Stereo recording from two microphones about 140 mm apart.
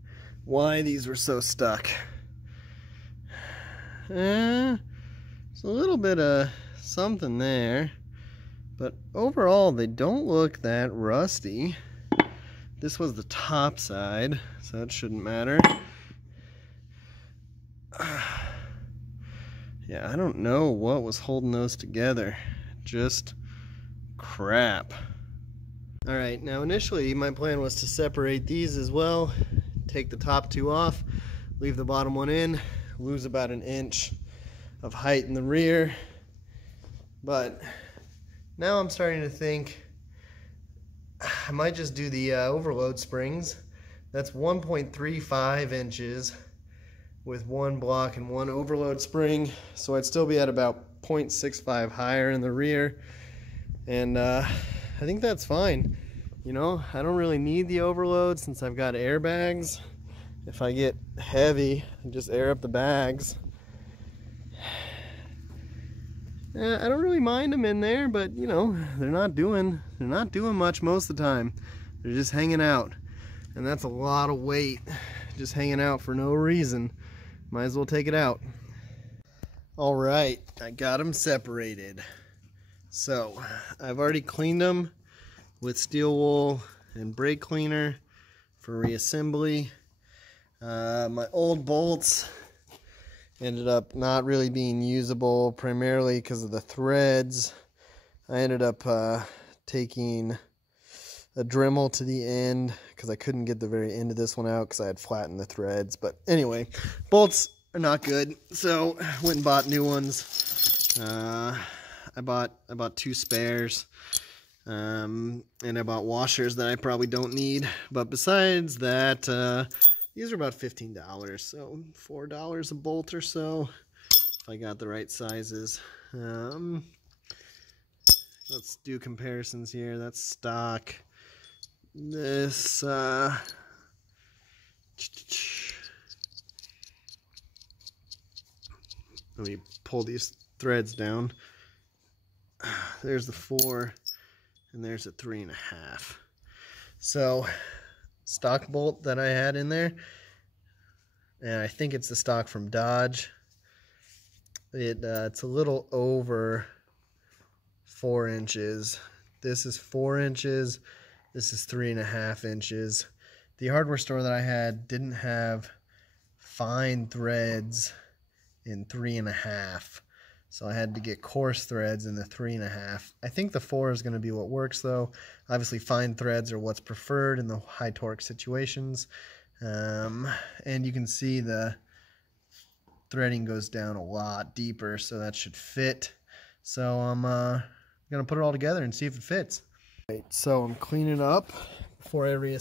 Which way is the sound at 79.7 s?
15° right (ahead or behind).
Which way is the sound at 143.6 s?
10° right (ahead or behind).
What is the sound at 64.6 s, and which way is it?
Gasp, 5° right (ahead or behind).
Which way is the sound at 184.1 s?
5° right (ahead or behind).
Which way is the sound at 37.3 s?
Centre (ahead or behind).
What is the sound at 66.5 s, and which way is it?
Speech, centre (ahead or behind).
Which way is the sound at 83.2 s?
5° left (ahead or behind).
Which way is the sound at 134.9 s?
25° right (ahead or behind).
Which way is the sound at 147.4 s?
5° right (ahead or behind).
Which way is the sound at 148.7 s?
5° right (ahead or behind).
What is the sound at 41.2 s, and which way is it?
Speech, centre (ahead or behind).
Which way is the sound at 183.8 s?
15° left (ahead or behind).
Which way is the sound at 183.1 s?
5° right (ahead or behind).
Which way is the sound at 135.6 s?
5° right (ahead or behind).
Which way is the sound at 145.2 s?
5° right (ahead or behind).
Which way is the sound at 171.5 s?
10° right (ahead or behind).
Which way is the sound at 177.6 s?
10° right (ahead or behind).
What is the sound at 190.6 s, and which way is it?
Speech, 15° left (ahead or behind).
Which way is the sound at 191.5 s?
35° left (ahead or behind).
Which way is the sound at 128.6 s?
15° right (ahead or behind).